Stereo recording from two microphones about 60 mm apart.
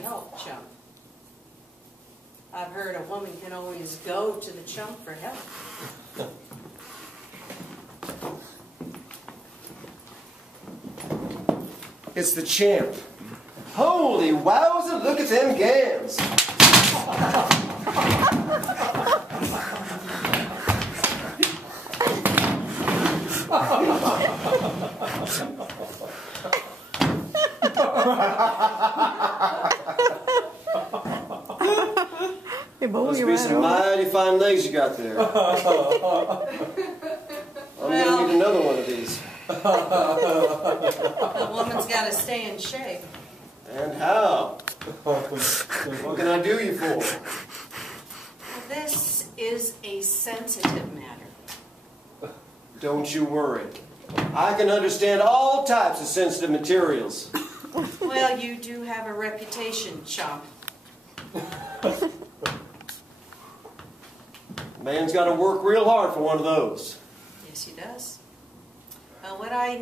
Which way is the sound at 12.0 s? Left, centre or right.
Centre.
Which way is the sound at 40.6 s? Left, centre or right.
Right.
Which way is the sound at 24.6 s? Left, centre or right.
Centre.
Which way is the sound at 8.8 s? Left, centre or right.
Centre.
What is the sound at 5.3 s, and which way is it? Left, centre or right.
Speech, centre.